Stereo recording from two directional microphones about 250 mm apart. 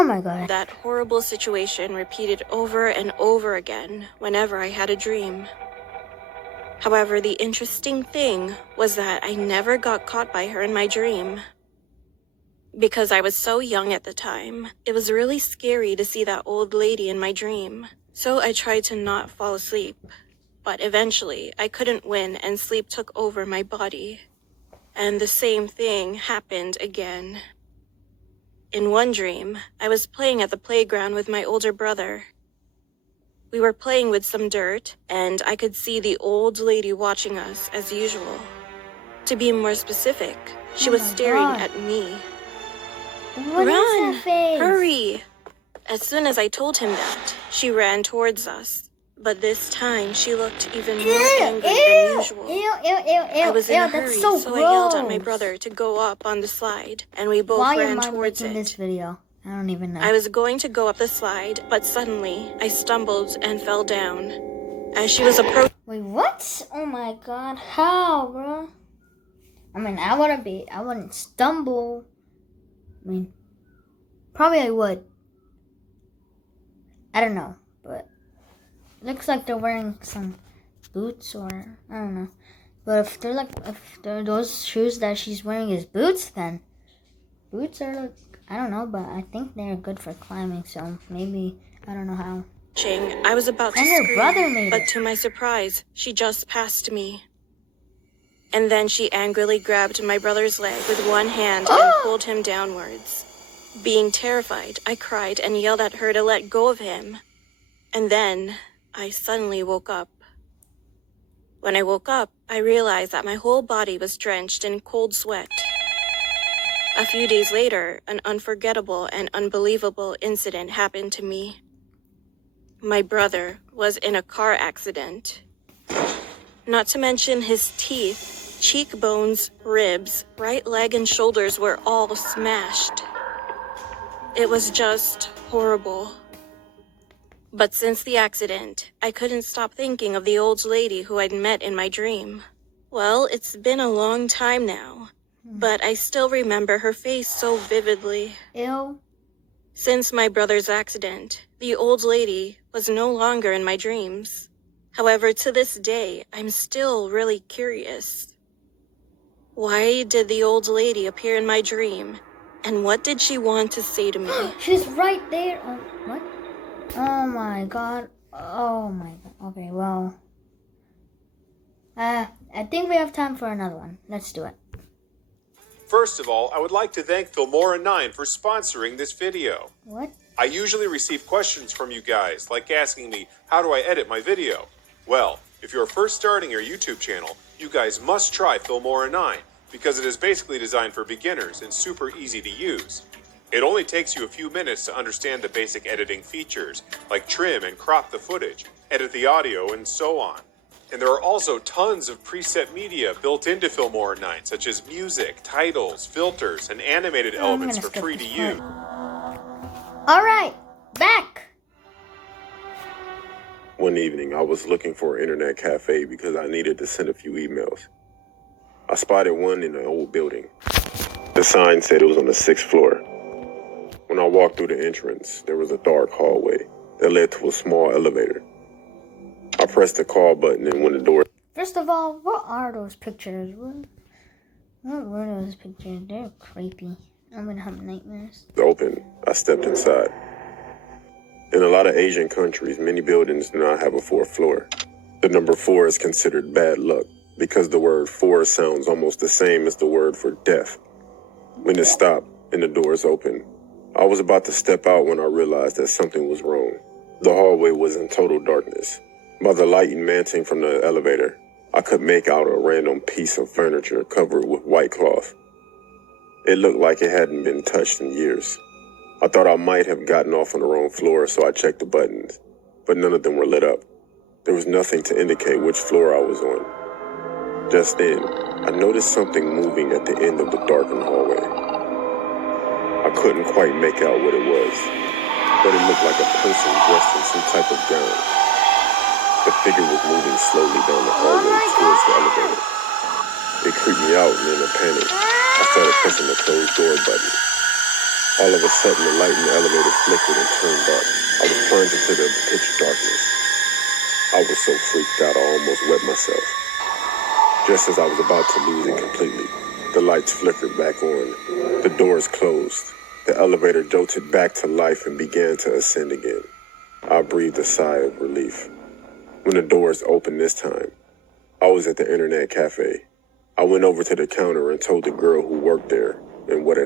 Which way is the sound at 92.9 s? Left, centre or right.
Right.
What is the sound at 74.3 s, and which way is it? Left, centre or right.
Speech, centre.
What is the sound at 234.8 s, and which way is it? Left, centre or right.
Speech, centre.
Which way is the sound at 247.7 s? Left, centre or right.
Right.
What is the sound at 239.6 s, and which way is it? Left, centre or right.
Speech, centre.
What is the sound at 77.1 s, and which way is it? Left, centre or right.
A woman's voice, centre.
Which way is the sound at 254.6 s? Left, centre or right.
Centre.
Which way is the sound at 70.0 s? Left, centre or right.
Centre.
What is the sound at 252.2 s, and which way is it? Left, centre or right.
Speech, centre.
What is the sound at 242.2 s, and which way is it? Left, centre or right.
Speech, centre.